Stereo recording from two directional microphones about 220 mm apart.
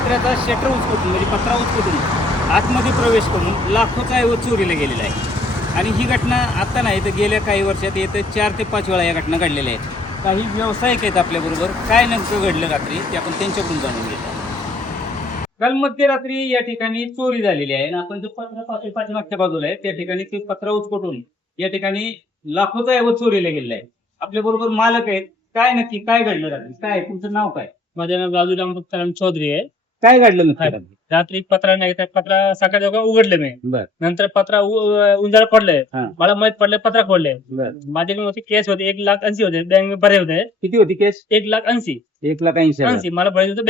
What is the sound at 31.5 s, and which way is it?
A man's voice, 10° left (ahead or behind).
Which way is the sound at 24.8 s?
5° right (ahead or behind).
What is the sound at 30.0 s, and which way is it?
Speech, 35° right (ahead or behind).